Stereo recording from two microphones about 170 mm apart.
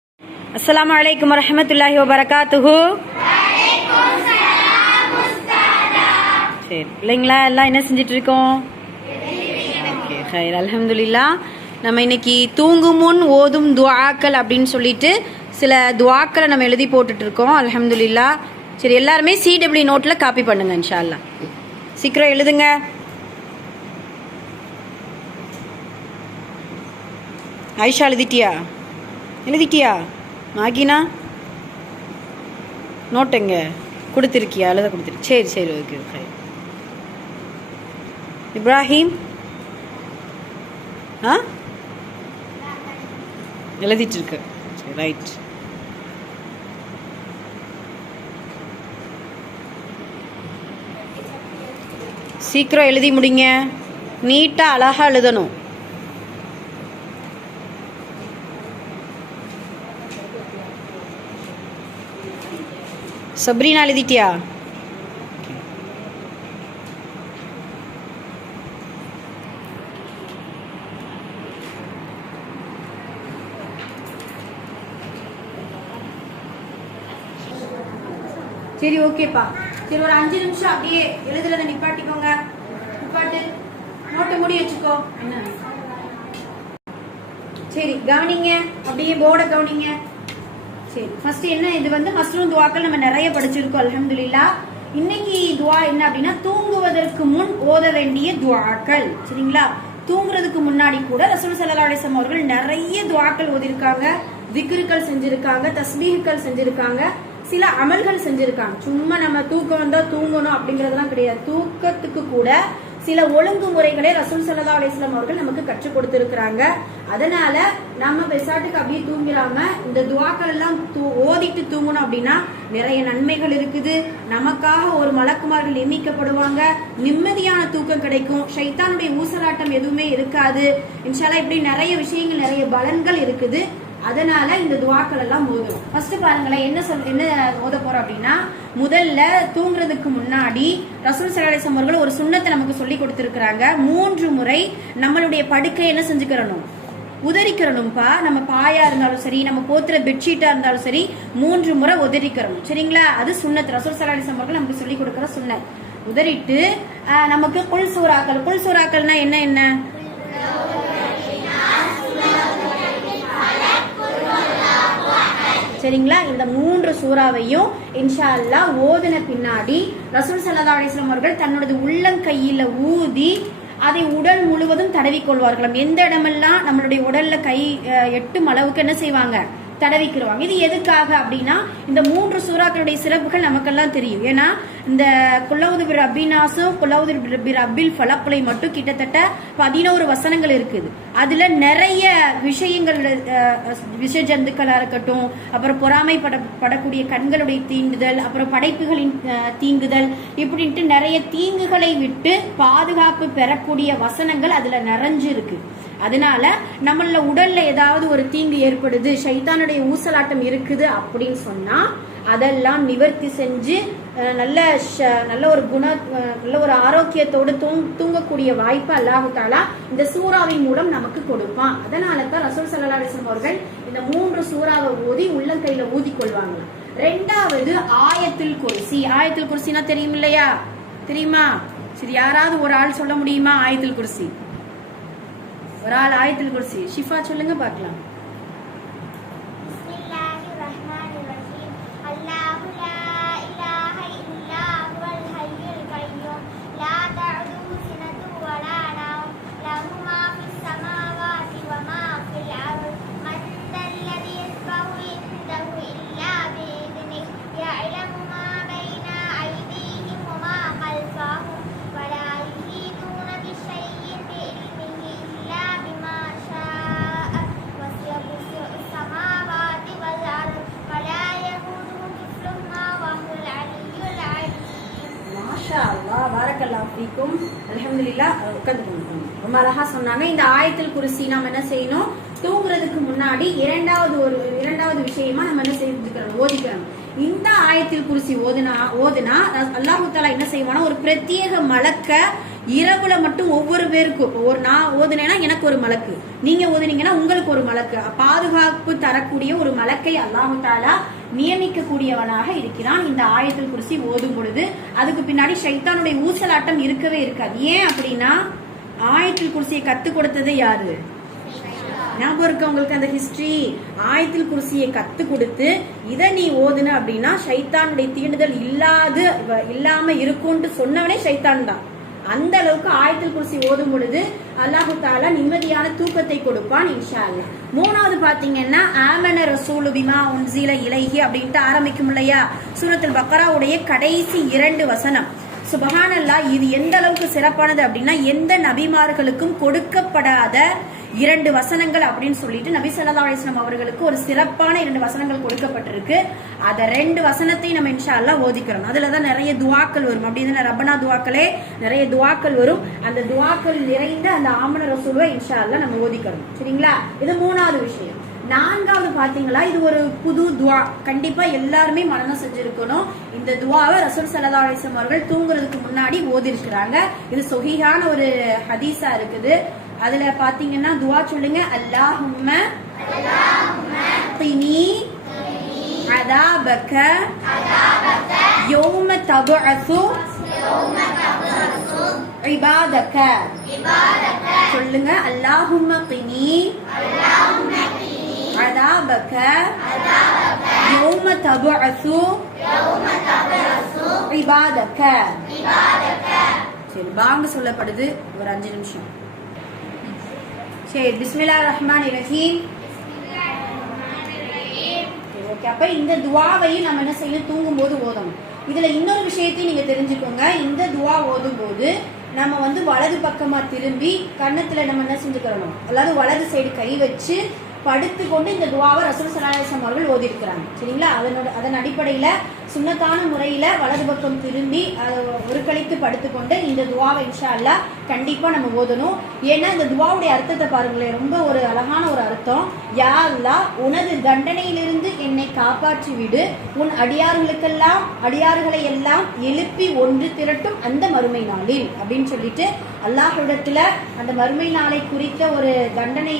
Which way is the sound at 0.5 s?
10° left (ahead or behind).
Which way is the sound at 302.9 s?
45° right (ahead or behind).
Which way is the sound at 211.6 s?
60° right (ahead or behind).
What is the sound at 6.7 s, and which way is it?
A woman's voice, 10° left (ahead or behind).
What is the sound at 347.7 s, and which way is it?
A woman's voice, 65° right (ahead or behind).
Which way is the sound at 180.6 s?
50° right (ahead or behind).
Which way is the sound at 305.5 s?
50° right (ahead or behind).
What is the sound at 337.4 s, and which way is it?
A woman's voice, 60° right (ahead or behind).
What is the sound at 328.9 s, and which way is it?
A woman's voice, 60° right (ahead or behind).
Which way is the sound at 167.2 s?
45° right (ahead or behind).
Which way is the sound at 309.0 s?
50° right (ahead or behind).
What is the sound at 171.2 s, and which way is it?
A woman's voice, 60° right (ahead or behind).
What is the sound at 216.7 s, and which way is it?
A woman's voice, 45° right (ahead or behind).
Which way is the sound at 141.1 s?
55° right (ahead or behind).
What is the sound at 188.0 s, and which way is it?
A woman's voice, 55° right (ahead or behind).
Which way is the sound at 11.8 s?
Centre (ahead or behind).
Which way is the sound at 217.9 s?
55° right (ahead or behind).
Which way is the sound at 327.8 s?
70° right (ahead or behind).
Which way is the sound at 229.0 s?
50° right (ahead or behind).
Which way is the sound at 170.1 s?
70° right (ahead or behind).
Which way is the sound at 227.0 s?
65° right (ahead or behind).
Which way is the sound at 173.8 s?
55° right (ahead or behind).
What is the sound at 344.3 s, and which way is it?
A woman's voice, 55° right (ahead or behind).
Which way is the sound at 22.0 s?
10° left (ahead or behind).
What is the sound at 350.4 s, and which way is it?
A woman's voice, 55° right (ahead or behind).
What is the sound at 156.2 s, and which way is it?
A woman's voice, 60° right (ahead or behind).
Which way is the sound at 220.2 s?
70° right (ahead or behind).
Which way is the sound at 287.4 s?
65° right (ahead or behind).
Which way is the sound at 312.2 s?
65° right (ahead or behind).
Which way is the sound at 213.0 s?
50° right (ahead or behind).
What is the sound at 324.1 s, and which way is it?
A woman's voice, 60° right (ahead or behind).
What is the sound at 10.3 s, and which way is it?
A woman's voice, 10° left (ahead or behind).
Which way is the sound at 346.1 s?
50° right (ahead or behind).